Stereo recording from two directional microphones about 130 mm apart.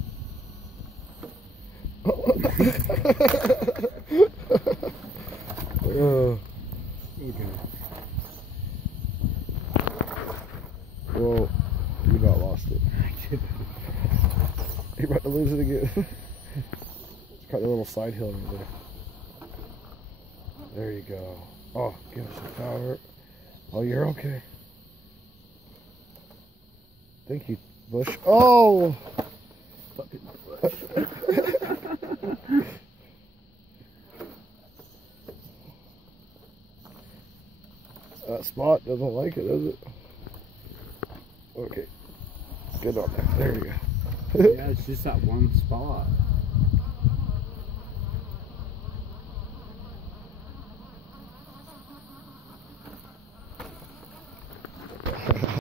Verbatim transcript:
Oh, okay. Well, you about lost it. You're about to lose it again. It's got a little side hill right there. There you go. Oh, give us some power. Oh, you're okay. Thank you, Bush. Oh! Fucking Bush. That spot doesn't like it, does it? Okay. Get on there. There you go. Yeah, it's just that one spot.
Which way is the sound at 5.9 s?
25° left (ahead or behind).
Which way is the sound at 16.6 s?
10° right (ahead or behind).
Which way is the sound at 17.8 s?
Centre (ahead or behind).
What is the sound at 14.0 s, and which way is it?
Insect, 10° right (ahead or behind).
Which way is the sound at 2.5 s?
Centre (ahead or behind).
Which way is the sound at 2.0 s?
20° left (ahead or behind).